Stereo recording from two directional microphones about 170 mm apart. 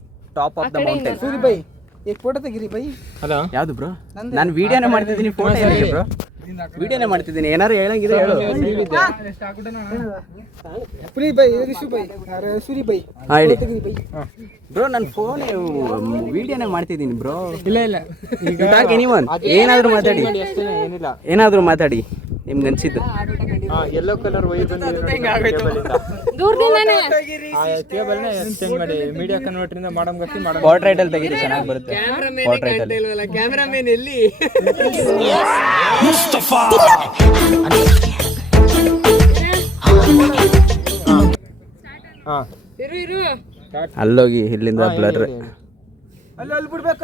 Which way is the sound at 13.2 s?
15° right (ahead or behind).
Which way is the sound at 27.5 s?
55° right (ahead or behind).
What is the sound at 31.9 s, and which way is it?
Speech, 50° left (ahead or behind).